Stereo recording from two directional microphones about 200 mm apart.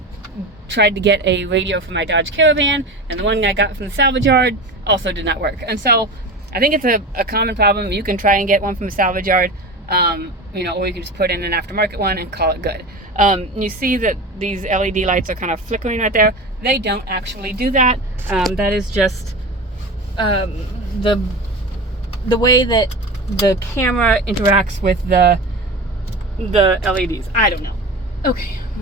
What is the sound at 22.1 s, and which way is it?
Speech, 25° left (ahead or behind).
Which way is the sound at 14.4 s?
35° right (ahead or behind).